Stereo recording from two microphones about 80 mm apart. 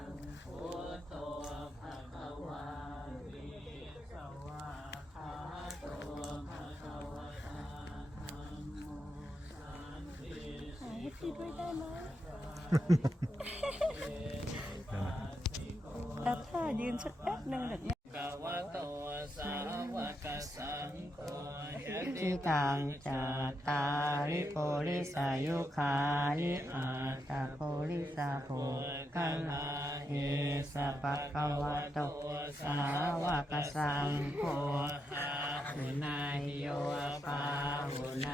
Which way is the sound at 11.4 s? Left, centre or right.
Centre.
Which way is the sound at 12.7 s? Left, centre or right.
Right.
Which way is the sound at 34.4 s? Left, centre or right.
Centre.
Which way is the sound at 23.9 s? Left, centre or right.
Left.